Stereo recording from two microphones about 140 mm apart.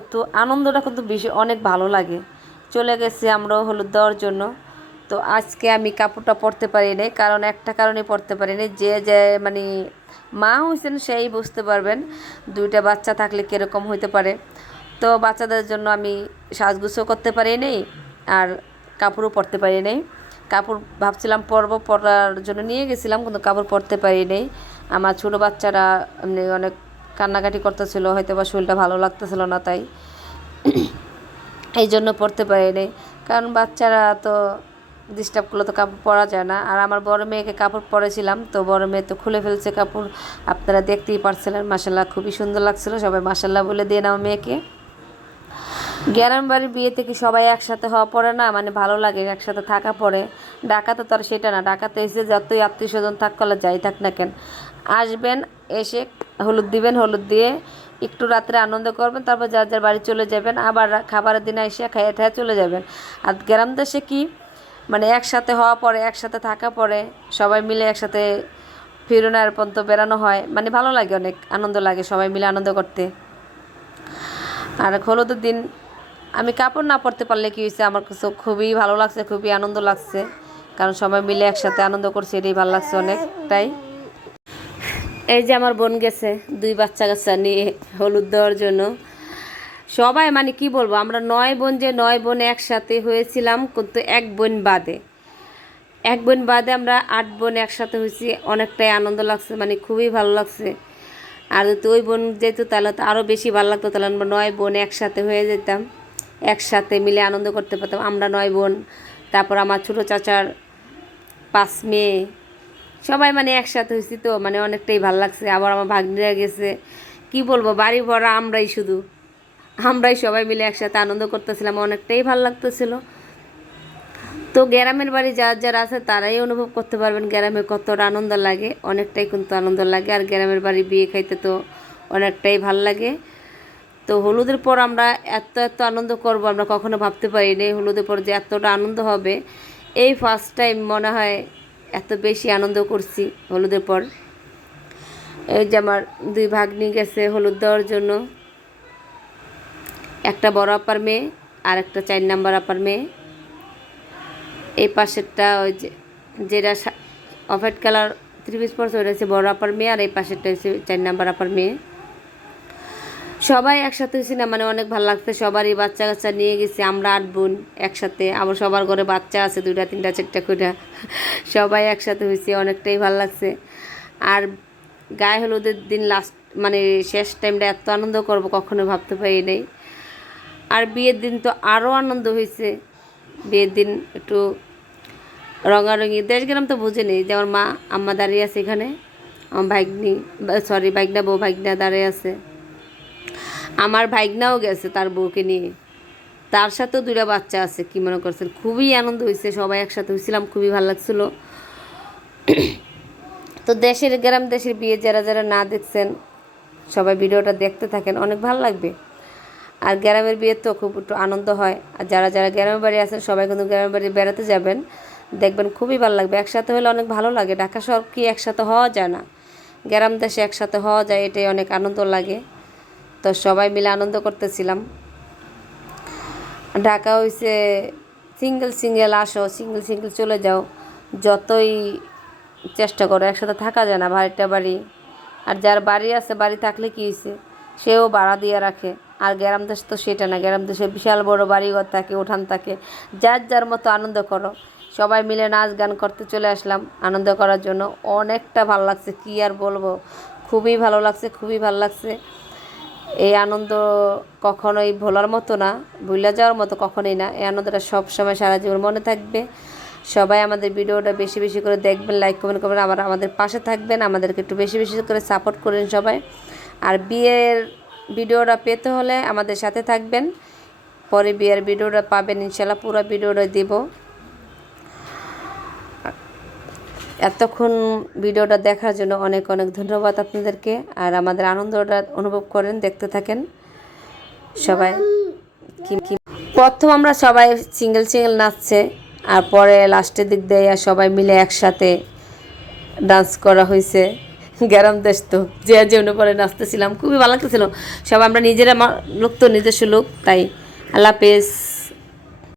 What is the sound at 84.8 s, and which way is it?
A woman's voice, 15° left (ahead or behind).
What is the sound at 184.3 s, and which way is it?
A man's voice, 5° left (ahead or behind).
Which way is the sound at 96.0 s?
10° left (ahead or behind).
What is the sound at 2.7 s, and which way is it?
A woman's voice, 10° left (ahead or behind).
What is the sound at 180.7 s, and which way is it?
A woman's voice, 10° left (ahead or behind).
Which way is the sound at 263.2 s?
Centre (ahead or behind).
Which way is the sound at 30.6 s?
Centre (ahead or behind).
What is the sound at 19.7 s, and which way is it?
Speech, 5° left (ahead or behind).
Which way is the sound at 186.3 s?
10° left (ahead or behind).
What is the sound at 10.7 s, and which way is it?
A woman's voice, 10° left (ahead or behind).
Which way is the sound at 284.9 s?
35° right (ahead or behind).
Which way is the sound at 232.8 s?
10° left (ahead or behind).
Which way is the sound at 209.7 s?
10° left (ahead or behind).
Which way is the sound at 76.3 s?
Centre (ahead or behind).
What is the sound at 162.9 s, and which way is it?
A woman's voice, 10° left (ahead or behind).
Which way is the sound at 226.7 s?
10° left (ahead or behind).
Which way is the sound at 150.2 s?
10° left (ahead or behind).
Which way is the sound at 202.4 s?
5° right (ahead or behind).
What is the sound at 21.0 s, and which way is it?
Speech, 5° left (ahead or behind).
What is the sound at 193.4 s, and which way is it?
A woman's voice, centre (ahead or behind).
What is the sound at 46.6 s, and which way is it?
Speech, 15° left (ahead or behind).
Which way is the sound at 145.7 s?
15° left (ahead or behind).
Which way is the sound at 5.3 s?
5° right (ahead or behind).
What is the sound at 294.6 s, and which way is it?
A woman's voice, 5° right (ahead or behind).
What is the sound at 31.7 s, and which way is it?
A woman's voice, centre (ahead or behind).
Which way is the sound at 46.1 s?
15° left (ahead or behind).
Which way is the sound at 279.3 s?
10° left (ahead or behind).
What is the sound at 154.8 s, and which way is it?
A woman's voice, 10° left (ahead or behind).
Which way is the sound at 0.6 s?
15° left (ahead or behind).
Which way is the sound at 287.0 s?
Centre (ahead or behind).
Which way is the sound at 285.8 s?
50° right (ahead or behind).